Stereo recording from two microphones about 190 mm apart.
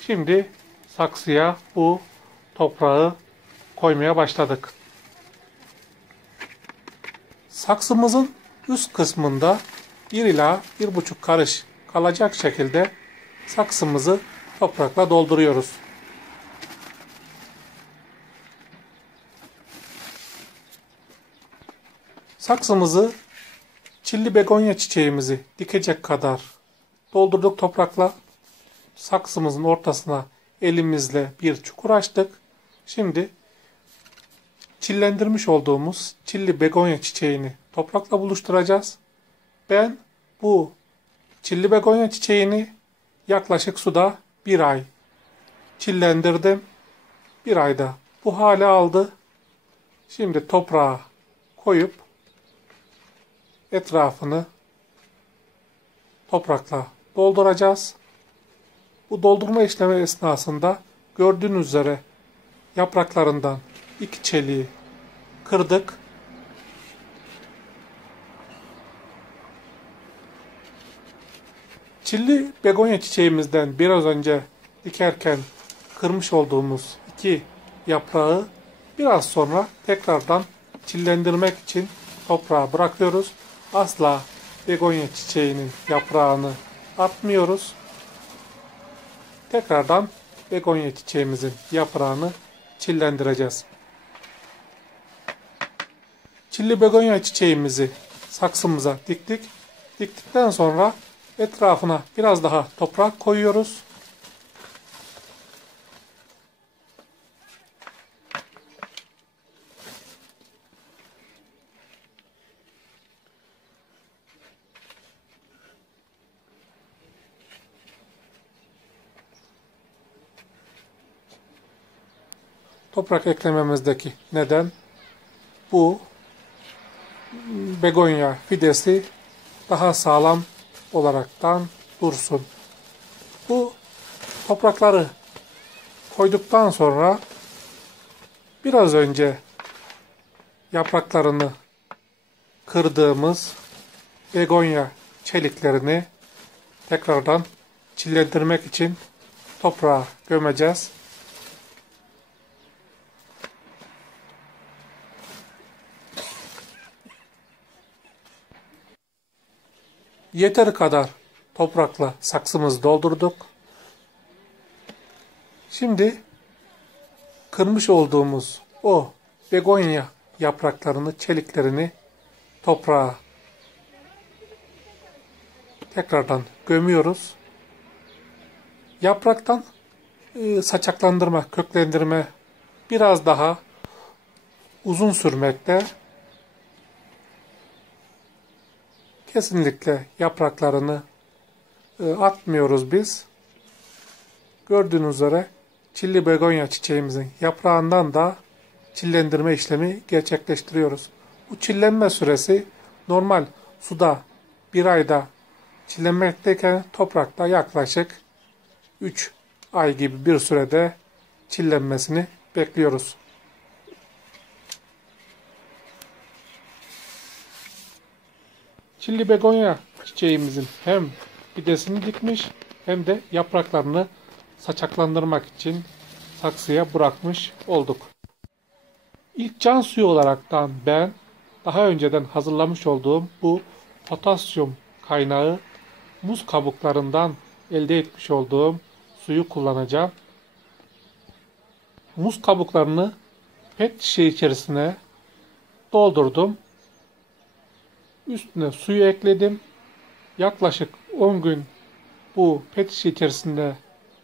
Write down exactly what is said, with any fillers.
Şimdi saksıya bu toprağı koymaya başladık. Saksımızın üst kısmında bir ila bir buçuk karış kalacak şekilde saksımızı toprakla dolduruyoruz. Saksımızı çilli begonya çiçeğimizi dikecek kadar doldurduk toprakla. Saksımızın ortasına elimizle bir çukur açtık. Şimdi çillendirmiş olduğumuz çilli begonya çiçeğini toprakla buluşturacağız. Ben bu çilli begonya çiçeğini yaklaşık suda bir ay çillendirdim. Bir ayda bu hale aldı. Şimdi toprağa koyup etrafını toprakla dolduracağız. Bu doldurma işlemi esnasında gördüğünüz üzere yapraklarından iki çeliği kırdık. Çilli begonya çiçeğimizden biraz önce dikerken kırmış olduğumuz iki yaprağı biraz sonra tekrardan çillendirmek için toprağa bırakıyoruz. Asla begonya çiçeğinin yaprağını atmıyoruz. Tekrardan begonya çiçeğimizin yaprağını çillendireceğiz. Çilli begonya çiçeğimizi saksımıza diktik. Diktikten sonra etrafına biraz daha toprak koyuyoruz. Toprak eklememizdeki neden bu begonya fidesi daha sağlam olaraktan dursun. Bu toprakları koyduktan sonra biraz önce yapraklarını kırdığımız begonya çeliklerini tekrardan çillendirmek için toprağa gömeceğiz. Yeteri kadar toprakla saksımızı doldurduk. Şimdi kırmış olduğumuz o begonya yapraklarını, çeliklerini toprağa tekrardan gömüyoruz. Yapraktan e, saçaklandırma, köklendirme biraz daha uzun sürmekte. Kesinlikle yapraklarını e, atmıyoruz biz. Gördüğünüz üzere çilli begonya çiçeğimizin yaprağından da çillendirme işlemi gerçekleştiriyoruz. Bu çillenme süresi normal suda bir ayda çillenmekteyken toprakta yaklaşık üç ay gibi bir sürede çillenmesini bekliyoruz. Çilli begonya çiçeğimizin hem fidesini dikmiş hem de yapraklarını saçaklandırmak için saksıya bırakmış olduk. İlk can suyu olaraktan ben daha önceden hazırlamış olduğum bu potasyum kaynağı muz kabuklarından elde etmiş olduğum suyu kullanacağım. Muz kabuklarını pet şişe içerisine doldurdum. Üstüne suyu ekledim. Yaklaşık on gün bu pet şişe içerisinde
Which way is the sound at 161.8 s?
15° left (ahead or behind).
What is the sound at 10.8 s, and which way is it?
Speech, 20° left (ahead or behind).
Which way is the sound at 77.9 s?
15° left (ahead or behind).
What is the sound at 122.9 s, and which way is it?
Speech, 25° left (ahead or behind).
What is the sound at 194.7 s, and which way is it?
Speech, 15° left (ahead or behind).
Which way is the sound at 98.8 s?
20° left (ahead or behind).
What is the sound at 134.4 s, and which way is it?
Speech, 15° left (ahead or behind).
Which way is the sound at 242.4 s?
10° right (ahead or behind).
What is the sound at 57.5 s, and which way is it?
Speech, centre (ahead or behind).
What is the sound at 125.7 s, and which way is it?
Speech, 20° left (ahead or behind).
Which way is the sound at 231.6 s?
20° right (ahead or behind).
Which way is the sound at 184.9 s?
10° left (ahead or behind).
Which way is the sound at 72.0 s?
15° left (ahead or behind).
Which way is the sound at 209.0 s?
15° left (ahead or behind).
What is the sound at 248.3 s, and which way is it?
Speech, 15° right (ahead or behind).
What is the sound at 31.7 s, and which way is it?
Speech, 15° left (ahead or behind).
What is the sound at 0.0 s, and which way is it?
Speech, 5° right (ahead or behind).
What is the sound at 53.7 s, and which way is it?
Speech, 15° left (ahead or behind).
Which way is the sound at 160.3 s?
15° left (ahead or behind).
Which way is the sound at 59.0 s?
20° left (ahead or behind).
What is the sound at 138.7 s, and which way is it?
Speech, 15° left (ahead or behind).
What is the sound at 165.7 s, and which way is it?
Speech, 15° left (ahead or behind).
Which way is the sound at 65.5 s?
20° left (ahead or behind).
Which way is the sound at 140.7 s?
15° left (ahead or behind).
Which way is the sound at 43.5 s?
20° left (ahead or behind).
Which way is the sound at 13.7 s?
Centre (ahead or behind).